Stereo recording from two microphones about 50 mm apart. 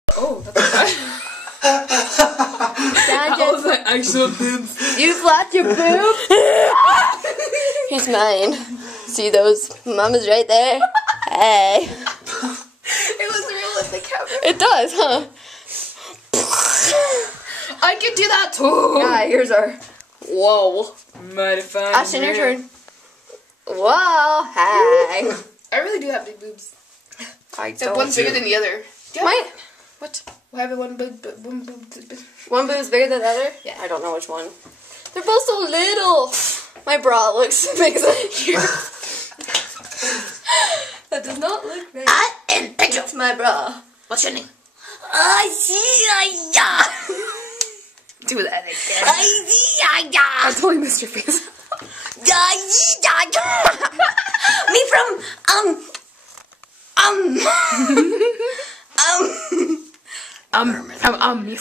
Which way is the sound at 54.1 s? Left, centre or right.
Centre.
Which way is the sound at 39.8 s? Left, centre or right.
Centre.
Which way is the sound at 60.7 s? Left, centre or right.
Centre.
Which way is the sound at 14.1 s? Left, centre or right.
Right.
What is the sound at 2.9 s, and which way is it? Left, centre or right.
Chuckle, left.